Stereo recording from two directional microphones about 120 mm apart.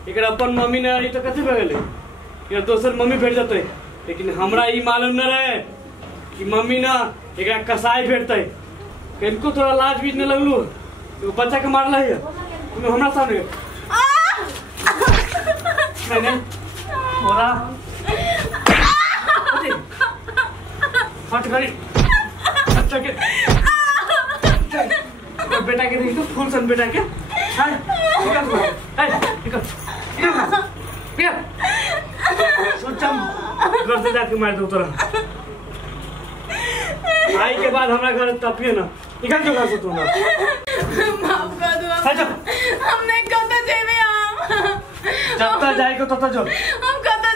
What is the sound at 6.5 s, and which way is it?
A man's voice, centre (ahead or behind).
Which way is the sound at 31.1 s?
5° right (ahead or behind).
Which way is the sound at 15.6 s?
10° right (ahead or behind).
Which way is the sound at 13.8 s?
Centre (ahead or behind).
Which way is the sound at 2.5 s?
10° left (ahead or behind).